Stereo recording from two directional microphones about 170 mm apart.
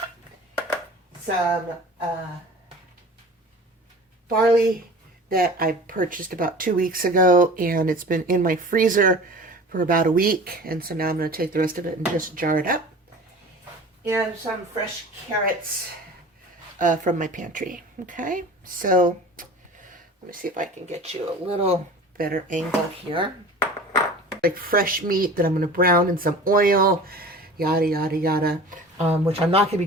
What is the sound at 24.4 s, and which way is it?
Speech, 60° right (ahead or behind).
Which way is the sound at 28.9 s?
35° right (ahead or behind).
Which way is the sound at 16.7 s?
50° right (ahead or behind).